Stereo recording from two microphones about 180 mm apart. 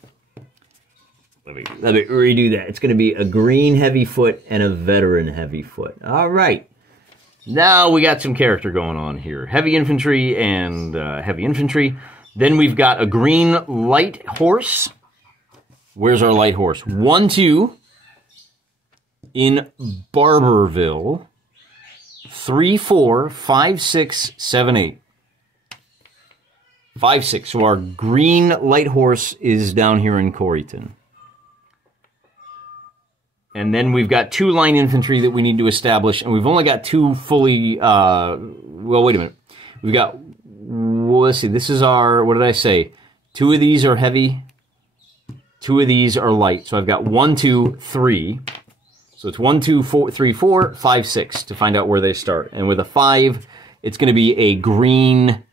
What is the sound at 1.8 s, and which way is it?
Speech, 55° right (ahead or behind).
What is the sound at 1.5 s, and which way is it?
Speech, 35° right (ahead or behind).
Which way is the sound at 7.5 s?
15° right (ahead or behind).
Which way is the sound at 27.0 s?
30° right (ahead or behind).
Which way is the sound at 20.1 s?
30° right (ahead or behind).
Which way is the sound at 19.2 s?
30° right (ahead or behind).